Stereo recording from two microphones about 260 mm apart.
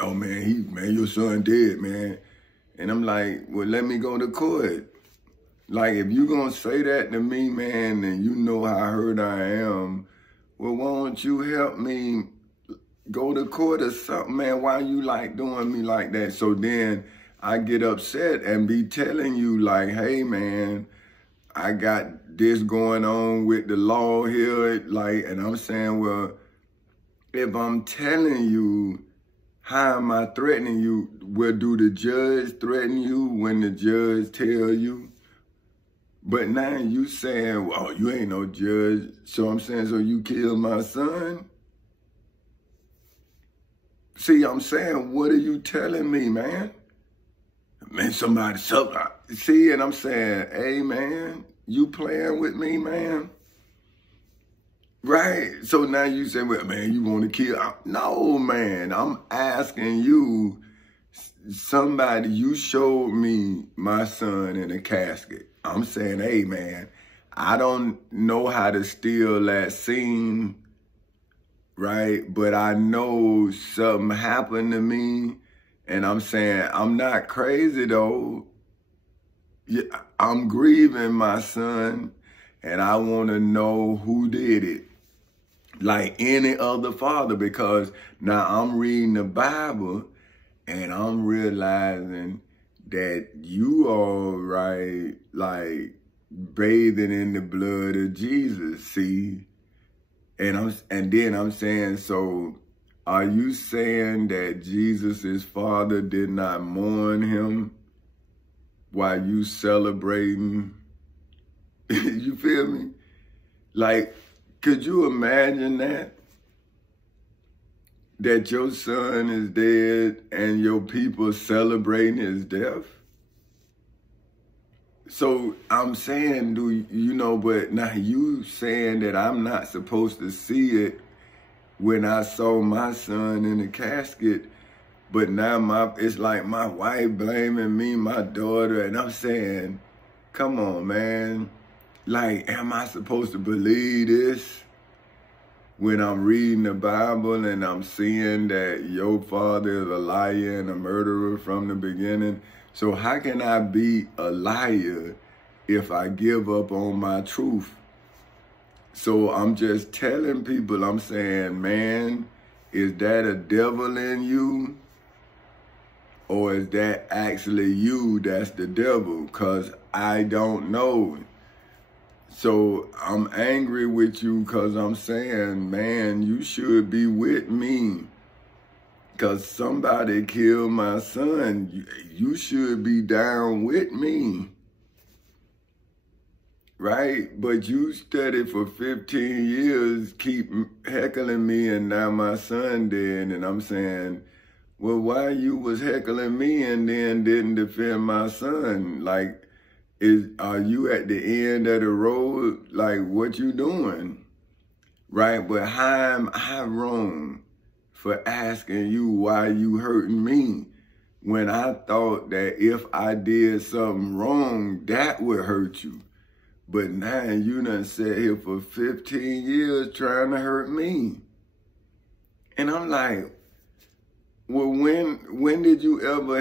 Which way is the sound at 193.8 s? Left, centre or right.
Centre.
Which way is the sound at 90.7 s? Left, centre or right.
Centre.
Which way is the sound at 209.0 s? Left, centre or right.
Centre.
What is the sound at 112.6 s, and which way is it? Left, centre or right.
Speech, centre.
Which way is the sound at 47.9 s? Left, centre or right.
Centre.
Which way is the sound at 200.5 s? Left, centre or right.
Centre.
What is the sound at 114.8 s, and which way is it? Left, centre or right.
Speech, centre.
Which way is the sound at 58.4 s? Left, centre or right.
Centre.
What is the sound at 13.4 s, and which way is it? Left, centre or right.
Speech, centre.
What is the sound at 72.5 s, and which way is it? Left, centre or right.
Speech, centre.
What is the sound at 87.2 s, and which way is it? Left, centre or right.
Speech, centre.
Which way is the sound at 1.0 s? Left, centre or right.
Centre.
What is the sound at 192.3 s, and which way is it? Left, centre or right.
A man's voice, centre.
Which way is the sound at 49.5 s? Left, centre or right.
Centre.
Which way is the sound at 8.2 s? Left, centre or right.
Centre.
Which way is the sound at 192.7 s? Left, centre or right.
Centre.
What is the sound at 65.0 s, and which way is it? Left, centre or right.
Speech, centre.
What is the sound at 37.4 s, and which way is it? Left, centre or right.
Speech, centre.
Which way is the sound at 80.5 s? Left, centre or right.
Centre.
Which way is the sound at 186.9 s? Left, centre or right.
Centre.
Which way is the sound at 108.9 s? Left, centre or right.
Centre.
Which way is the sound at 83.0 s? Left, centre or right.
Centre.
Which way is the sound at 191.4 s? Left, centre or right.
Centre.